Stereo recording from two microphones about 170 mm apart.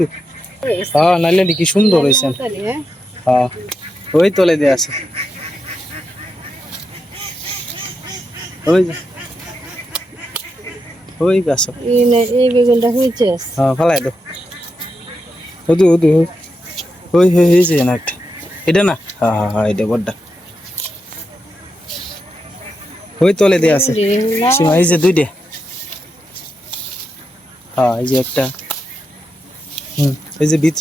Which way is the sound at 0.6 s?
Centre (ahead or behind).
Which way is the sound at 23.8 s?
40° left (ahead or behind).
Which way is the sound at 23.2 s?
5° left (ahead or behind).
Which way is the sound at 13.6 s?
5° left (ahead or behind).